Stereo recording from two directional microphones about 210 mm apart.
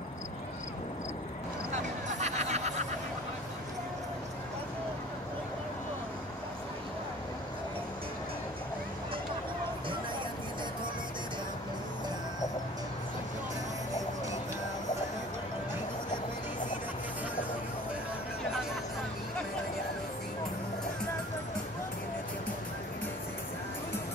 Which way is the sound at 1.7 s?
35° right (ahead or behind).